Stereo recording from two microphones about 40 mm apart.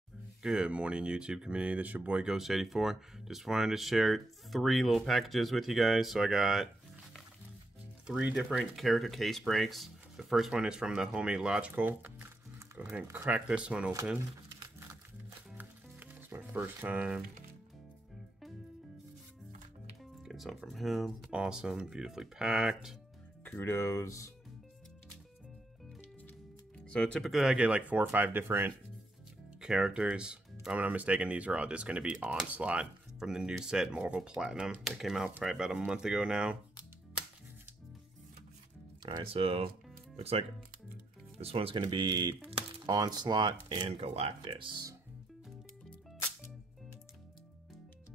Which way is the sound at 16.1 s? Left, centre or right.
Right.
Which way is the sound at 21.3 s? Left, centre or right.
Right.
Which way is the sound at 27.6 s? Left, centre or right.
Right.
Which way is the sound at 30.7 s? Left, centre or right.
Right.